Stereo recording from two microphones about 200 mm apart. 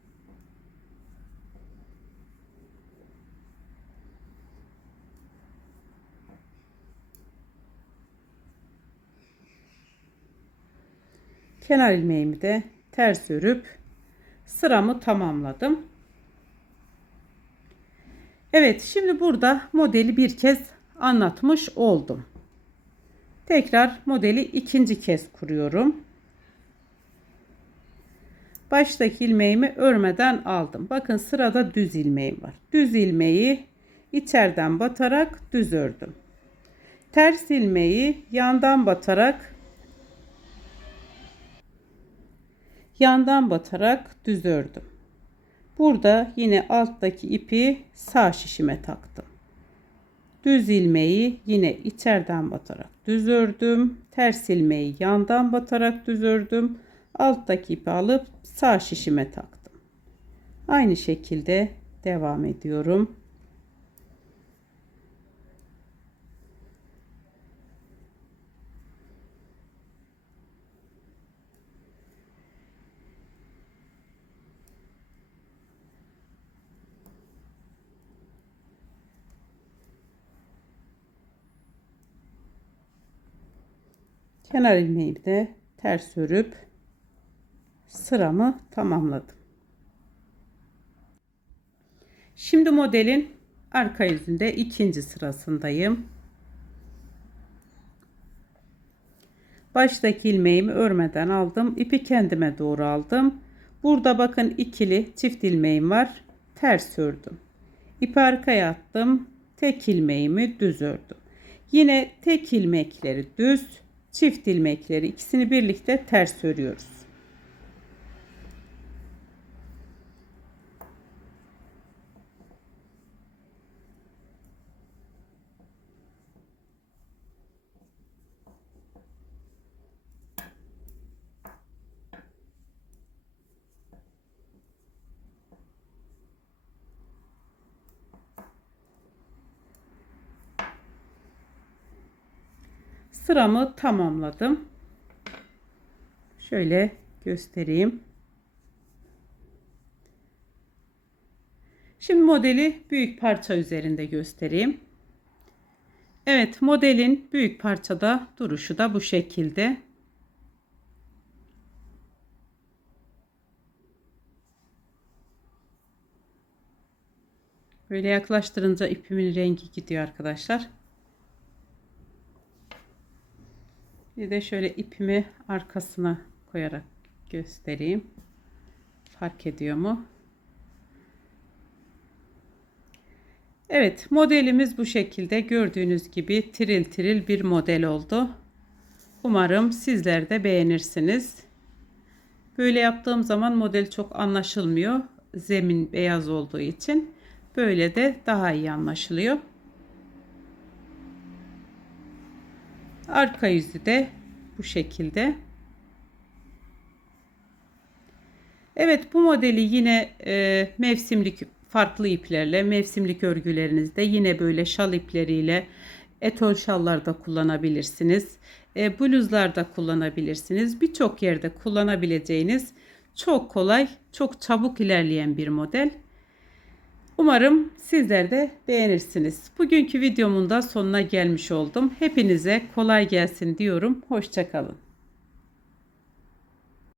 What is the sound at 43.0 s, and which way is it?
Speech, 15° right (ahead or behind).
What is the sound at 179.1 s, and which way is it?
Speech, 5° right (ahead or behind).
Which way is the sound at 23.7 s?
10° right (ahead or behind).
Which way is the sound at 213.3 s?
10° right (ahead or behind).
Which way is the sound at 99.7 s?
10° right (ahead or behind).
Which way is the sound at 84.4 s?
15° right (ahead or behind).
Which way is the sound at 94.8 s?
10° right (ahead or behind).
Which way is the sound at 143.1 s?
10° right (ahead or behind).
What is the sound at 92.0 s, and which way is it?
A woman's voice, 5° right (ahead or behind).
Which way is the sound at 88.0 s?
15° right (ahead or behind).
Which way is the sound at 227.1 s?
5° right (ahead or behind).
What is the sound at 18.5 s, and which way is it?
A woman's voice, 10° right (ahead or behind).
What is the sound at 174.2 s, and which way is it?
Speech, 5° right (ahead or behind).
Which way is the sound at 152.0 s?
10° right (ahead or behind).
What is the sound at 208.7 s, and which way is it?
Speech, 5° right (ahead or behind).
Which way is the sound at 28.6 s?
10° right (ahead or behind).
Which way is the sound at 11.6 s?
15° right (ahead or behind).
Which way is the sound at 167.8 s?
5° right (ahead or behind).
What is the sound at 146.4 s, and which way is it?
Speech, 15° right (ahead or behind).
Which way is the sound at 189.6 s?
Centre (ahead or behind).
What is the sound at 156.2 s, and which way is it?
Speech, 5° right (ahead or behind).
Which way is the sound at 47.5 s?
15° right (ahead or behind).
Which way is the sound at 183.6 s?
5° right (ahead or behind).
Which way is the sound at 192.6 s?
5° right (ahead or behind).